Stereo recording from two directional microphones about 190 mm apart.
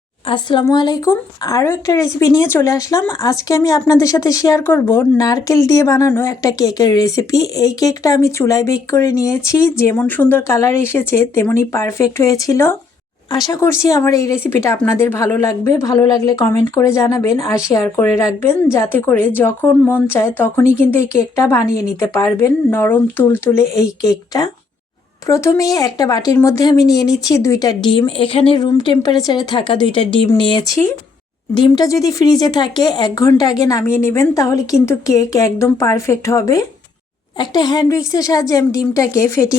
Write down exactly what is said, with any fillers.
আসসালামু আলাইকুম। আরও একটা রেসিপি নিয়ে চলে আসলাম। আজকে আমি আপনাদের সাথে শেয়ার করব নারকেল দিয়ে বানানো একটা কেকের রেসিপি। এই কেকটা আমি চুলায় বেক করে নিয়েছি। যেমন সুন্দর কালার এসেছে তেমনই পারফেক্ট হয়েছিল। আশা করছি আমার এই রেসিপিটা আপনাদের ভালো লাগবে। ভালো লাগলে কমেন্ট করে জানাবেন আর শেয়ার করে রাখবেন, যাতে করে যখন মন চায় তখনই কিন্তু এই কেকটা বানিয়ে নিতে পারবেন। নরম তুলতুলে এই কেকটা। প্রথমে একটা বাটির মধ্যে আমি নিয়ে নিচ্ছি দুইটা ডিম। এখানে রুম টেম্পারেচারে থাকা দুইটা ডিম নিয়েছি। ডিমটা যদি ফ্রিজে থাকে এক ঘন্টা আগে নামিয়ে নেবেন, তাহলে কিন্তু কেক একদম পারফেক্ট হবে। একটা হ্যান্ড উইক্সের সাহায্যে আমি ডিমটাকে ফেটিয়ে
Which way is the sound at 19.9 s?
10° left (ahead or behind).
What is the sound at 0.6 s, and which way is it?
Speech, 20° left (ahead or behind).